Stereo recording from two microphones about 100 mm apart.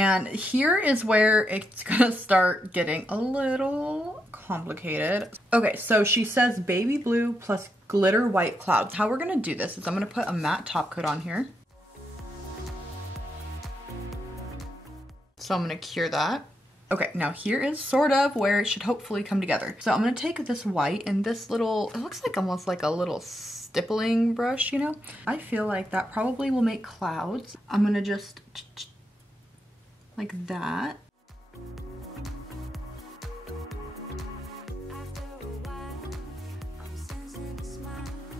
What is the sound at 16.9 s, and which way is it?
Speech, 15° right (ahead or behind).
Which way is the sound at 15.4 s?
Centre (ahead or behind).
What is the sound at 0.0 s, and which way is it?
Speech, 15° right (ahead or behind).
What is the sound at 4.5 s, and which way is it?
Speech, 20° right (ahead or behind).